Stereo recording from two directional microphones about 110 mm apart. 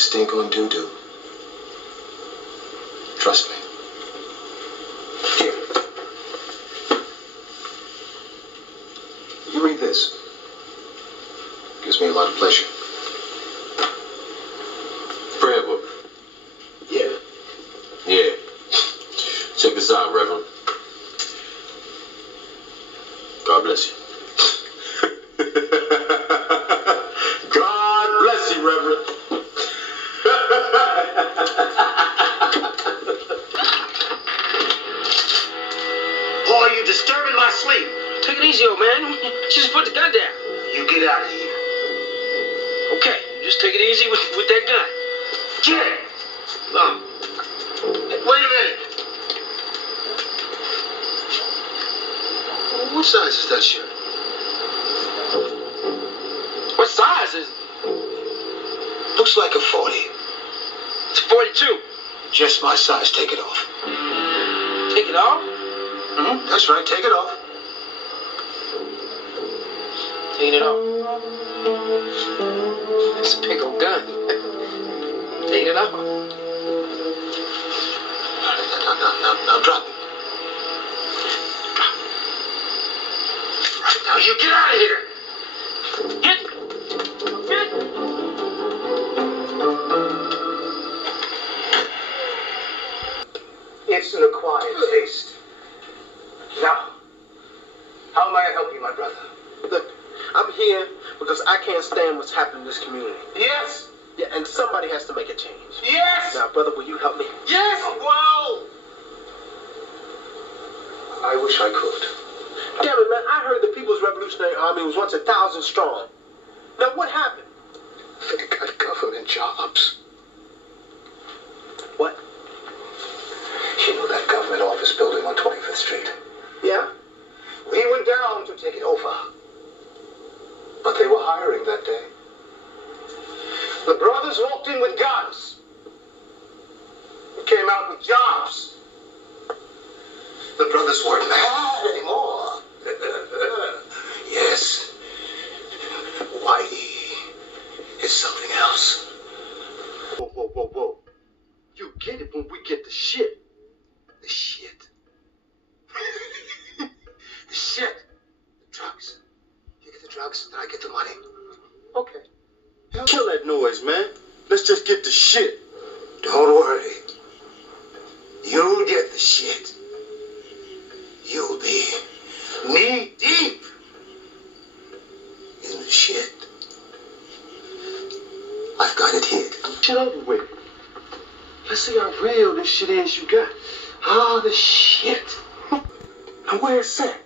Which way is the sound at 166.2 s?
20° left (ahead or behind).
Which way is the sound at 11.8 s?
15° left (ahead or behind).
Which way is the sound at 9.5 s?
15° left (ahead or behind).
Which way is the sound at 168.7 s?
20° left (ahead or behind).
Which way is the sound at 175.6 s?
20° left (ahead or behind).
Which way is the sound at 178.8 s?
20° left (ahead or behind).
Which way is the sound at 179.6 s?
10° left (ahead or behind).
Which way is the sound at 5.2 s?
20° left (ahead or behind).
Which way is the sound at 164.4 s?
20° left (ahead or behind).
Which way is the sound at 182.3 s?
10° left (ahead or behind).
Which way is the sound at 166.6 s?
20° left (ahead or behind).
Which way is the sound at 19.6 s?
20° left (ahead or behind).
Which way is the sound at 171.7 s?
20° right (ahead or behind).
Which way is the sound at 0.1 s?
15° left (ahead or behind).